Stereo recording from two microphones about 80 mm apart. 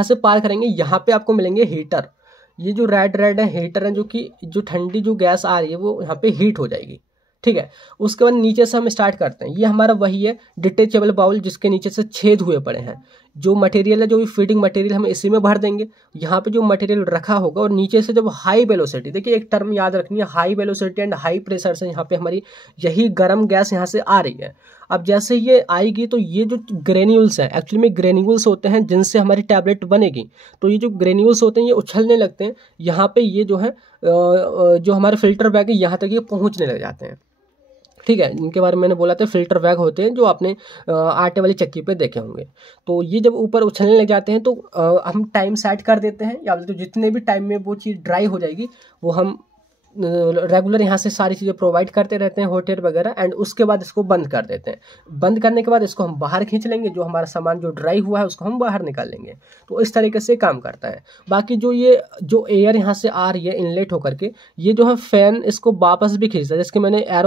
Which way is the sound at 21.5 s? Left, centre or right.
Right.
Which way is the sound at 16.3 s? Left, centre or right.
Right.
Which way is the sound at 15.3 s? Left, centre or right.
Right.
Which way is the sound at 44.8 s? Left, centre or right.
Right.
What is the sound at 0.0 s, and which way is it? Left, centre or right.
Speech, right.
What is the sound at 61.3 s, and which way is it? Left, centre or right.
Speech, right.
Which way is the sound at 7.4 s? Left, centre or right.
Right.